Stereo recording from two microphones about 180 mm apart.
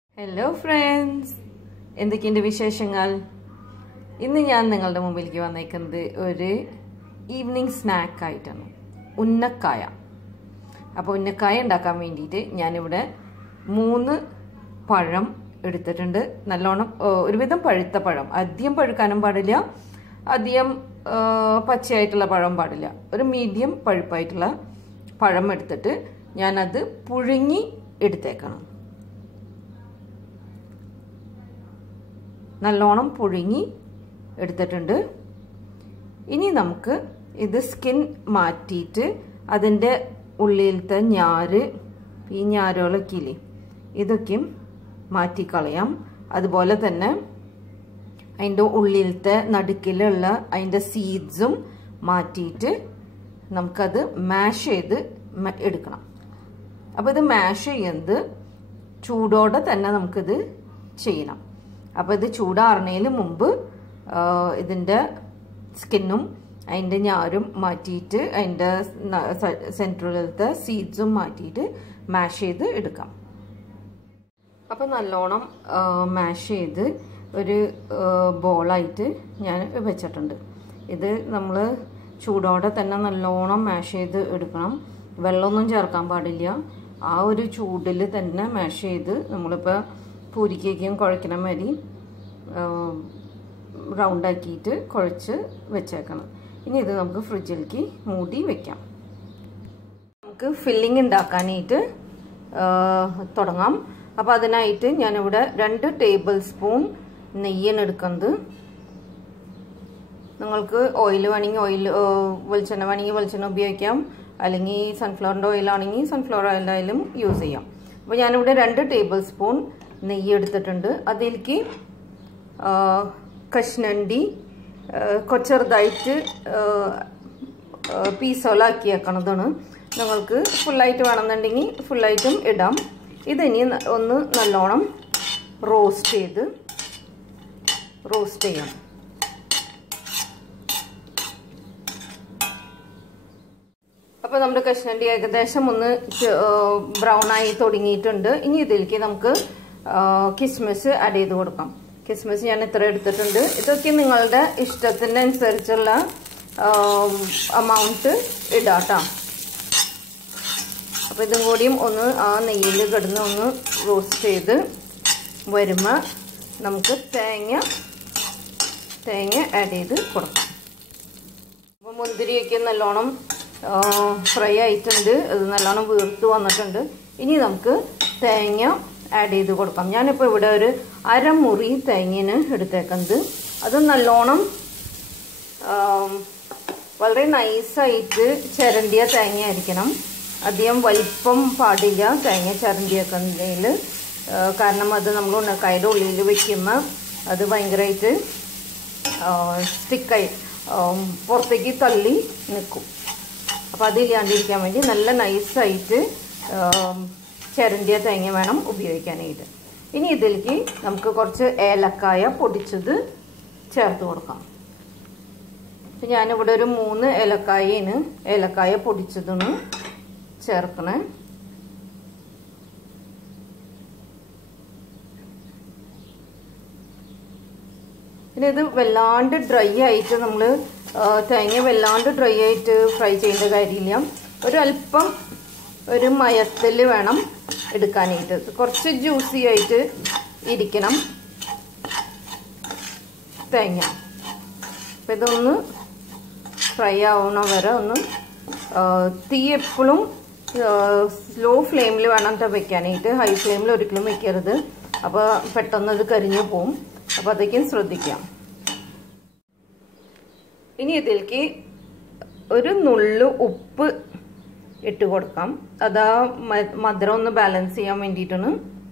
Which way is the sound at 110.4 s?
15° left (ahead or behind).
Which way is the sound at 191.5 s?
15° left (ahead or behind).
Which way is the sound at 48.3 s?
20° left (ahead or behind).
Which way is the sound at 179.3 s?
15° left (ahead or behind).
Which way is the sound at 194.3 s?
15° left (ahead or behind).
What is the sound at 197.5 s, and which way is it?
Speech, 10° left (ahead or behind).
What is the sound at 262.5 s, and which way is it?
Speech, 10° left (ahead or behind).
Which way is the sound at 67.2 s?
20° left (ahead or behind).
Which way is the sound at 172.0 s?
15° left (ahead or behind).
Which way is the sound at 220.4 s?
20° left (ahead or behind).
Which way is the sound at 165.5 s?
10° left (ahead or behind).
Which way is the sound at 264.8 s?
5° left (ahead or behind).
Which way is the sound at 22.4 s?
20° left (ahead or behind).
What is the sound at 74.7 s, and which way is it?
A woman's voice, 20° left (ahead or behind).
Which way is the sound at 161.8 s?
20° left (ahead or behind).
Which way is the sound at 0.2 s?
15° left (ahead or behind).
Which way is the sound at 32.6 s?
15° left (ahead or behind).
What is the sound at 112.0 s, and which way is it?
A woman's voice, 20° left (ahead or behind).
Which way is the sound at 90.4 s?
25° left (ahead or behind).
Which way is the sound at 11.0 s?
20° left (ahead or behind).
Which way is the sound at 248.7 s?
20° left (ahead or behind).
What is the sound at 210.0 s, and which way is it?
A woman's voice, 15° left (ahead or behind).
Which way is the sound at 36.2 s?
20° left (ahead or behind).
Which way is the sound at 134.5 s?
10° left (ahead or behind).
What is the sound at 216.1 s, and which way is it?
A woman's voice, 25° left (ahead or behind).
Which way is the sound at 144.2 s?
15° left (ahead or behind).